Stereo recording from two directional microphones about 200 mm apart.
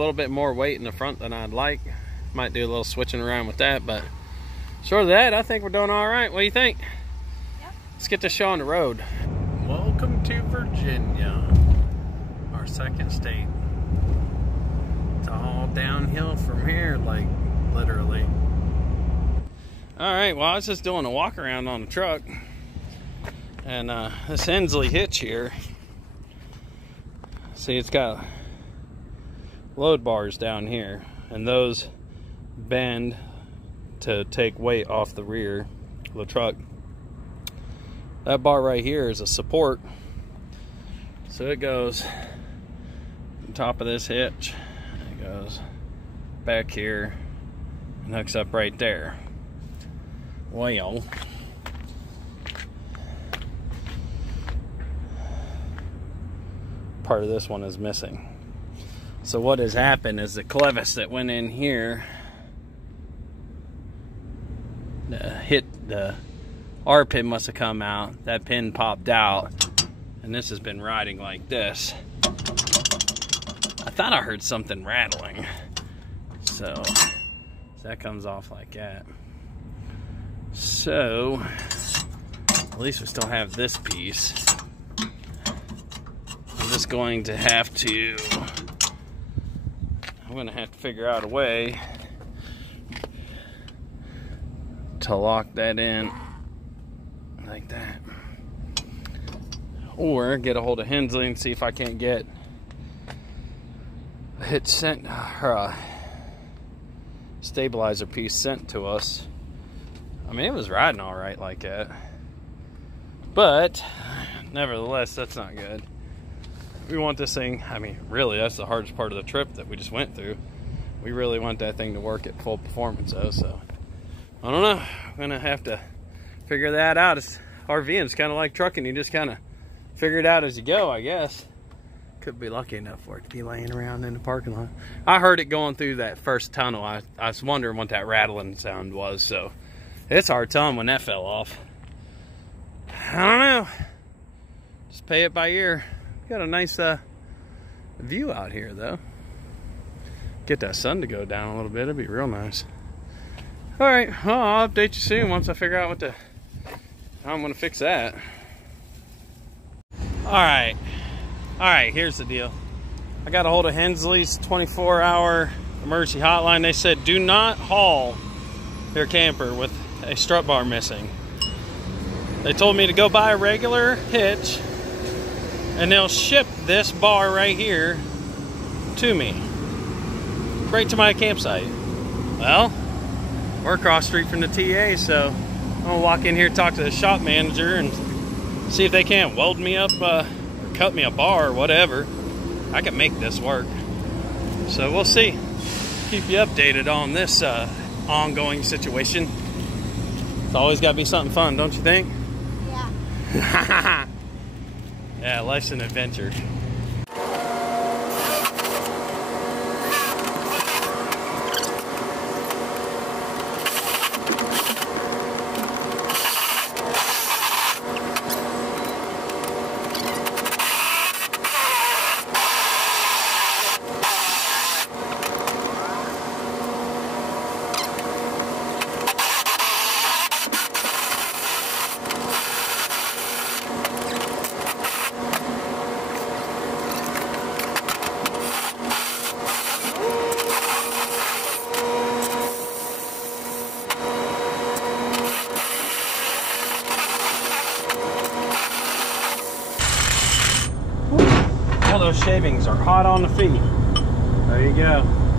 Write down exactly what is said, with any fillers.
A little bit more weight in the front than I'd like. Might do a little switching around with that, but short of that, I think we're doing all right. What do you think? Yep. Let's get this show on the road. Welcome to Virginia, our second state. It's all downhill from here, like literally. All right, well, I was just doing a walk around on the truck, and uh, this Hensley hitch here, see, it's got load bars down here, and those bend to take weight off the rear of the truck. That bar right here is a support, so it goes on top of this hitch, it goes back here and hooks up right there. Well, part of this one is missing. So what has happened is the clevis that went in here, the hit the R pin must have come out, that pin popped out, and this has been riding like this. I thought I heard something rattling, so, so that comes off like that. So at least we still have this piece. I'm just going to have to I'm gonna have to figure out a way to lock that in like that, or get a hold of Hensley and see if I can't get a hitch sent, or a stabilizer piece sent to us. I mean, it was riding all right like that, but nevertheless, that's not good. We want this thing, I mean, really, that's the hardest part of the trip that we just went through. We really want that thing to work at full performance, though, so I don't know. I'm gonna have to figure that out. It's RVing, it's kind of like trucking. You just kind of figure it out as you go, I guess. Could be lucky enough for it to be laying around in the parking lot. I heard it going through that first tunnel. I, I was wondering what that rattling sound was, so it's hard telling when that fell off. I don't know. Just pay it by ear. Got a nice uh, view out here, though. Get that sun to go down a little bit. It'd be real nice. All right, well, I'll update you soon once I figure out what to, how I'm gonna fix that. All right, all right. Here's the deal. I got a hold of Hensley's twenty-four hour emergency hotline. They said do not haul their camper with a strut bar missing. They told me to go buy a regular hitch, and they'll ship this bar right here to me, right to my campsite. Well, we're across the street from the T A, so I'm gonna walk in here, talk to the shop manager, and see if they can't weld me up uh, or cut me a bar or whatever. I can make this work. So we'll see. Keep you updated on this uh, ongoing situation. It's always got to be something fun, don't you think? Yeah. Yeah, life's an adventure. All those shavings are hot on the feet. There you go.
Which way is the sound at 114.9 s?
15° left (ahead or behind).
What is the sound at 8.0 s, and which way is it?
Speech, 5° left (ahead or behind).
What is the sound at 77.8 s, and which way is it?
Mechanisms, 10° right (ahead or behind).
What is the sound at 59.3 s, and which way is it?
Speech, 10° right (ahead or behind).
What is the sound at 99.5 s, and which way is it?
Speech, 20° left (ahead or behind).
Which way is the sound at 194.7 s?
5° left (ahead or behind).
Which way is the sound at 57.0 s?
5° right (ahead or behind).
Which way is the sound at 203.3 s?
10° left (ahead or behind).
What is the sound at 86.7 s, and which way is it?
Speech, centre (ahead or behind).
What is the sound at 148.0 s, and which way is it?
Speech, 15° left (ahead or behind).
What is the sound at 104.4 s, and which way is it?
Speech, 15° left (ahead or behind).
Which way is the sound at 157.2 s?
5° left (ahead or behind).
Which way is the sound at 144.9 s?
25° left (ahead or behind).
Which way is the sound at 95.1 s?
15° left (ahead or behind).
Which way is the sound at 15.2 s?
10° left (ahead or behind).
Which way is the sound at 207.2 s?
Centre (ahead or behind).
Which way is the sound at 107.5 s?
15° left (ahead or behind).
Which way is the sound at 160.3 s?
Centre (ahead or behind).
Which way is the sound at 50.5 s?
20° right (ahead or behind).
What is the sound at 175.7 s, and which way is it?
Speech, centre (ahead or behind).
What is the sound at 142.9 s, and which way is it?
Speech, 10° left (ahead or behind).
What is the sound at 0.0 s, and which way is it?
Speech, centre (ahead or behind).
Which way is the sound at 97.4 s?
15° left (ahead or behind).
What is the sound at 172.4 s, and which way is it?
Speech, 5° left (ahead or behind).